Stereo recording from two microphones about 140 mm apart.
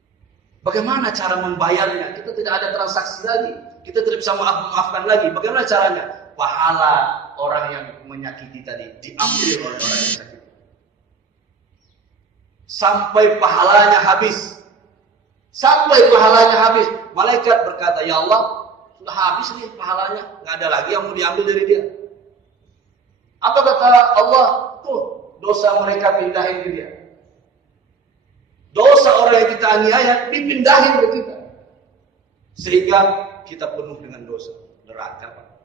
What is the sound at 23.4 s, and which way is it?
A man's voice, 25° right (ahead or behind).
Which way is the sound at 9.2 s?
10° left (ahead or behind).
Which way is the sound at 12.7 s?
25° right (ahead or behind).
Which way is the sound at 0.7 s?
25° right (ahead or behind).